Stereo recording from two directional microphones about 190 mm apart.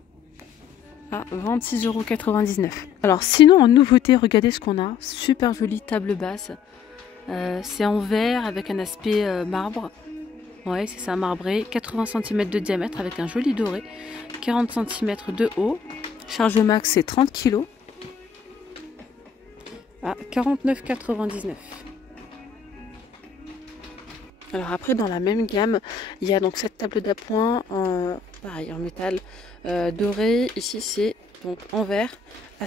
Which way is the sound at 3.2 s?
25° left (ahead or behind).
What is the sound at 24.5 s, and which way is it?
Speech, 5° left (ahead or behind).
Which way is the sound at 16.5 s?
25° left (ahead or behind).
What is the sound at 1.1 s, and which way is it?
Speech, 15° left (ahead or behind).